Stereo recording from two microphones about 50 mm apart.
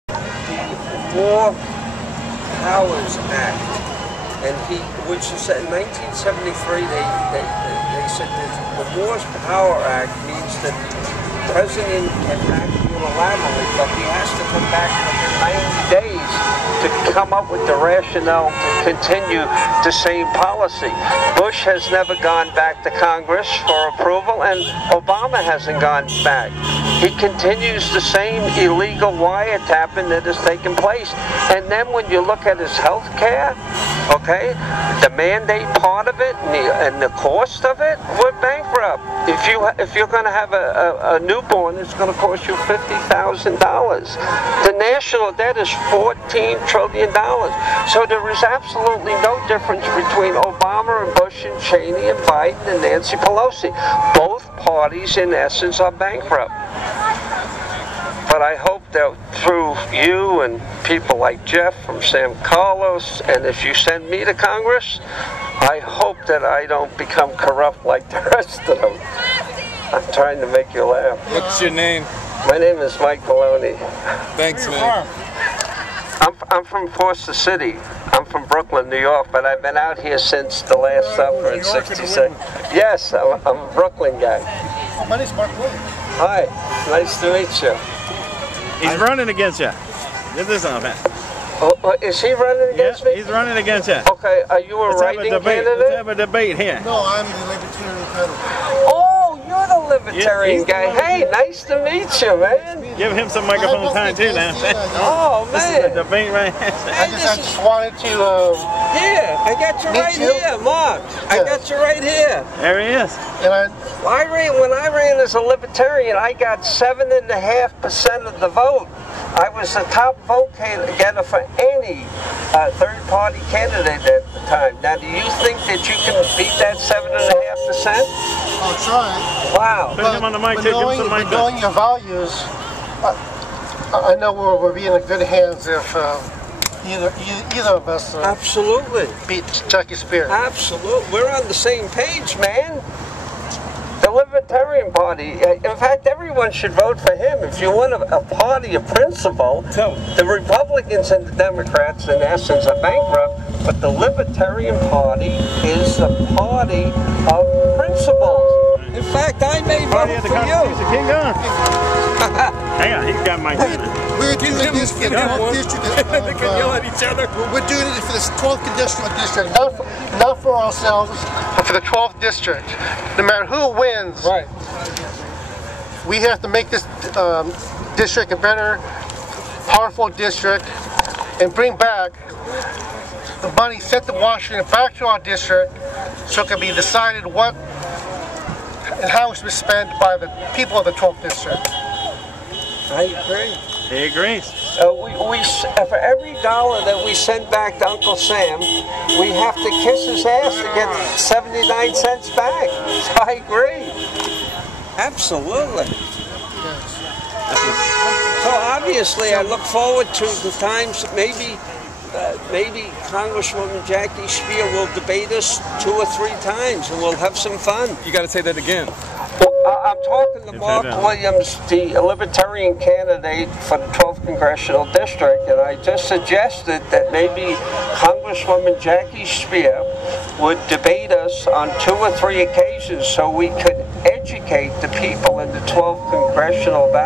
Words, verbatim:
The Four Powers Act, and he, which is in nineteen seventy-three, they, they, they said that the Four Powers Act means that the president can act unilaterally, but he has to come back within ninety days to come up with the rationale to continue the same policy. Bush has never gone back to Congress for approval, and Obama hasn't gone back. He continues the same illegal wiretapping that has taken place. And then when you look at his health care, okay, the mandate part of it and the, and the cost of it, we're bankrupt. If, you, if you're going to have a, a, a newborn, it's going to cost you fifty thousand dollars. The national debt is fourteen trillion dollars. So there is absolutely no difference between Obama and Bush and Cheney and Biden and Nancy Pelosi. Both parties, in essence, are bankrupt. But I hope that through you and people like Jeff from San Carlos, and if you send me to Congress, I hope that I don't become corrupt like the rest of them. I'm trying to make you laugh. What's your name? My name is Mike Maloney. Thanks, man. I'm, I'm from Foster City. I'm from Brooklyn, New York, but I've been out here since the Last Supper in sixty-six. Yes, I'm, I'm a Brooklyn guy. Oh, my name's Mark Williams. Hi, nice to meet you. He's I'm, running against you. Get this on, man. Oh, is he running against yeah, me? He's running against you. Okay, are you a Let's writing have a candidate? Let's have a debate here. No, I'm the Libertarian candidate. Oh, you're the Libertarian yeah, guy. Hey, nice to meet you, man. Give him some microphone time too now. Oh, man. This is a debate right here. I just, I just wanted to... Uh, here, I got you right you. here, Mark. Yeah. I got you right here. There he is. And I, I ran, when I ran as a Libertarian, I got seven and a half percent of the vote. I was the top vote getter for any uh, third-party candidate at the time. Now, do you think that you can beat that seven and a half percent? I'll try. Wow. Put him on the mic. But knowing, but knowing your values, I, I know we're we're being in good hands if uh, either either of us uh, absolutely beat Jackie Spear. Absolutely, we're on the same page, man. The Libertarian Party, in fact, everyone should vote for him. If you want a, a party of principle, the Republicans and the Democrats, in essence, are bankrupt, but the Libertarian Party is a party of principles. In fact, I may vote for you. King on. Hang on, he's got my hand. We're doing this for the twelfth district. They can yell at each other. We're doing it for the twelfth congressional district, not for, not for ourselves, but for the twelfth district. No matter who wins, right, we have to make this um, district a better, powerful district, and bring back the money sent to Washington back to our district, so it can be decided what and how it's been spent by the people of the twelfth district. I agree. He agrees. Uh, we, we, for every dollar that we send back to Uncle Sam, we have to kiss his ass to get seventy-nine cents back. So I agree. Absolutely. So obviously, I look forward to the times maybe. Uh, maybe Congresswoman Jackie Speer will debate us two or three times, and we'll have some fun. You got to say that again. Well, uh, I'm talking to Mark Williams, the Libertarian candidate for the twelfth Congressional District, and I just suggested that maybe Congresswoman Jackie Speer would debate us on two or three occasions so we could educate the people in the twelfth Congressional Valley.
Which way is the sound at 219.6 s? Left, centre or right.
Centre.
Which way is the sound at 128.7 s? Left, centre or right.
Centre.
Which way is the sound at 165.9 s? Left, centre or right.
Left.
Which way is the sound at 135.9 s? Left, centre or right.
Left.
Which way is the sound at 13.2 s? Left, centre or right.
Right.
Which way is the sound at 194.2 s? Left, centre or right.
Centre.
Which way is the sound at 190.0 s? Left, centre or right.
Left.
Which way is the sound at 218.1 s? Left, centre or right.
Left.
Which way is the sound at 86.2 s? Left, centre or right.
Right.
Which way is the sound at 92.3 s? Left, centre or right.
Right.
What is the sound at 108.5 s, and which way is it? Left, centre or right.
Speech, right.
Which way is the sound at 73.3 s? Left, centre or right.
Right.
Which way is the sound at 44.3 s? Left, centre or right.
Right.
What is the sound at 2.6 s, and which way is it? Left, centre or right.
Speech, right.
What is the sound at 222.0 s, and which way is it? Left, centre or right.
Speech, centre.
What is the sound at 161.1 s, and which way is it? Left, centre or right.
Speech, centre.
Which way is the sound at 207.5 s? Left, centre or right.
Right.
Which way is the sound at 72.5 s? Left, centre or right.
Centre.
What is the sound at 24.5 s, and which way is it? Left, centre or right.
Speech, right.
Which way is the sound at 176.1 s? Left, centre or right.
Centre.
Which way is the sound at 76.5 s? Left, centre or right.
Left.